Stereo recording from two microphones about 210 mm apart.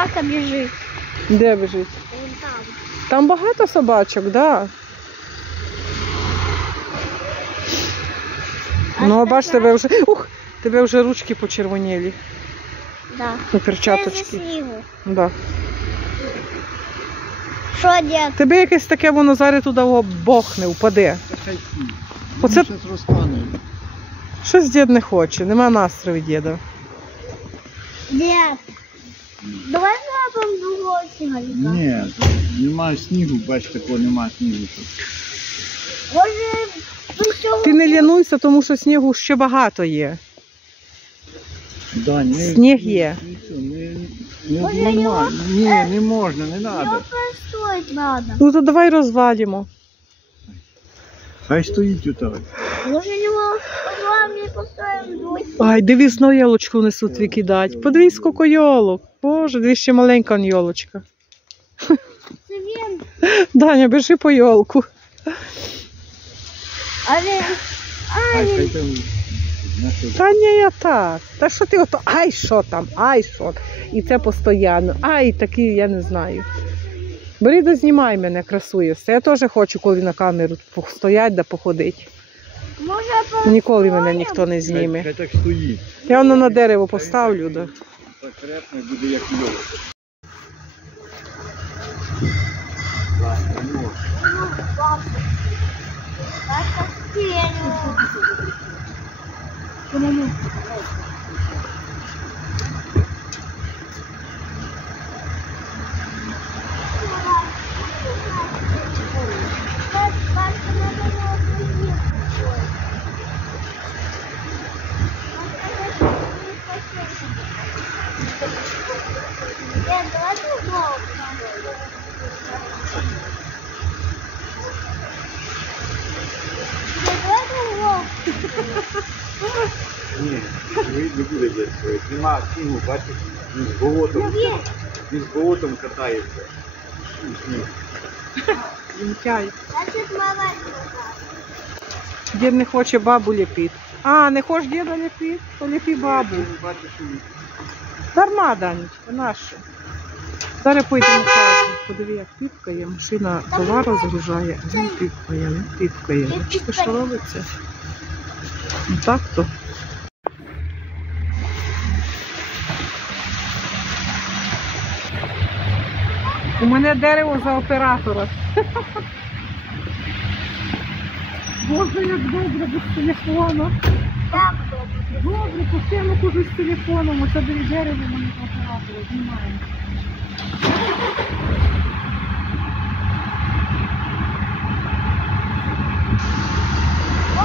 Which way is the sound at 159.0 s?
Centre (ahead or behind).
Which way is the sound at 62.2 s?
10° left (ahead or behind).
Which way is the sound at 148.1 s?
10° right (ahead or behind).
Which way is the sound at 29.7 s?
10° right (ahead or behind).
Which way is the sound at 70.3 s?
10° right (ahead or behind).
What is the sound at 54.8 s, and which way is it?
Speech, 5° left (ahead or behind).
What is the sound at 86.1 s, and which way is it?
Speech, 5° right (ahead or behind).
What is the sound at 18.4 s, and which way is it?
Speech, 10° right (ahead or behind).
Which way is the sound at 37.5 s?
15° right (ahead or behind).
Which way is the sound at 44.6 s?
10° right (ahead or behind).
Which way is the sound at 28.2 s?
35° left (ahead or behind).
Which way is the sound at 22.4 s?
5° right (ahead or behind).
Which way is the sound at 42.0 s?
45° right (ahead or behind).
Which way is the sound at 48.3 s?
10° right (ahead or behind).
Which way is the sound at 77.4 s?
20° right (ahead or behind).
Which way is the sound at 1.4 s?
25° right (ahead or behind).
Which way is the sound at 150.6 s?
10° right (ahead or behind).